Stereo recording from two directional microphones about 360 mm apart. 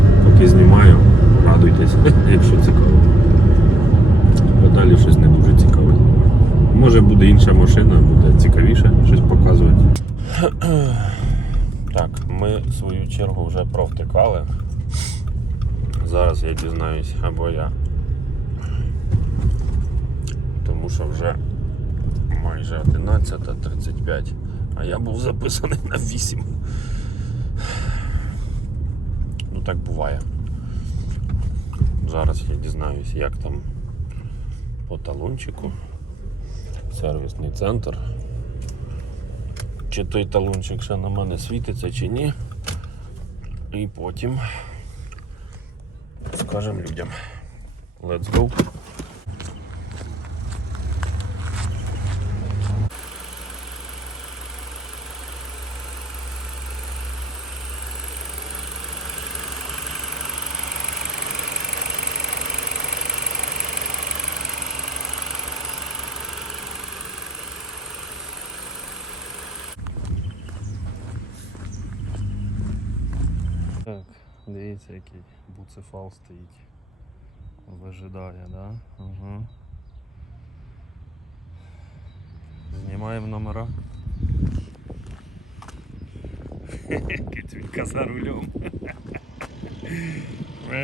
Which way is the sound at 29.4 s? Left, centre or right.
Centre.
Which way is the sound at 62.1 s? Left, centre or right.
Centre.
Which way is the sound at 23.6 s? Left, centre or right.
Centre.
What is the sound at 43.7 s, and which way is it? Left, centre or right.
Speech, right.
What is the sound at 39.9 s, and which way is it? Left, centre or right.
Speech, centre.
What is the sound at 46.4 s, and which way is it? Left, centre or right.
Speech, centre.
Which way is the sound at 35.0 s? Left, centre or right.
Centre.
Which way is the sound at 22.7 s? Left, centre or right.
Centre.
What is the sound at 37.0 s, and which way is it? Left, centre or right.
Speech, centre.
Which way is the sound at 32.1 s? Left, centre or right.
Centre.